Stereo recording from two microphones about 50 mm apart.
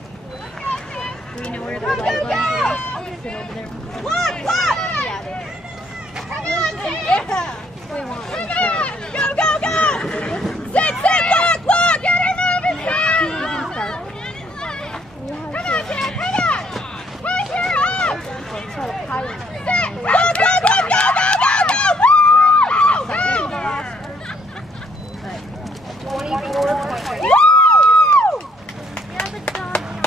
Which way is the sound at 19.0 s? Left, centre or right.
Left.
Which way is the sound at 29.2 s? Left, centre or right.
Centre.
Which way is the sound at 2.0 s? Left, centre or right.
Centre.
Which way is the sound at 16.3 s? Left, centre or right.
Left.